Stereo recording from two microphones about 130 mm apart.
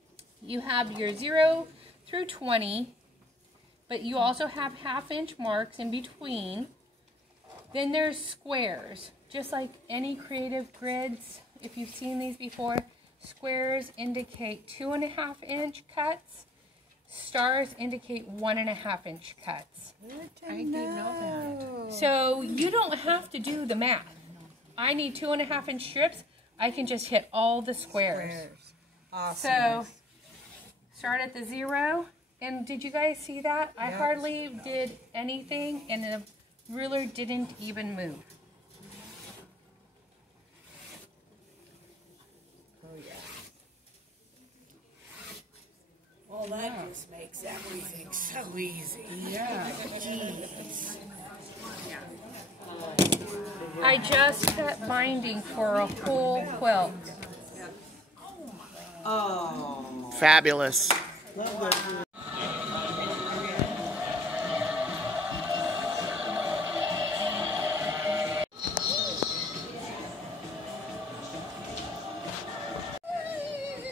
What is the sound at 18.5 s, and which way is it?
Speech, 40° right (ahead or behind).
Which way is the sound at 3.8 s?
40° right (ahead or behind).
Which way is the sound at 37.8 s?
10° right (ahead or behind).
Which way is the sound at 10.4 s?
40° right (ahead or behind).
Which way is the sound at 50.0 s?
90° right.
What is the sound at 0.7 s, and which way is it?
A woman's voice, 40° right (ahead or behind).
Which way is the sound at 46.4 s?
80° right.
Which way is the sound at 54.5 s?
20° right (ahead or behind).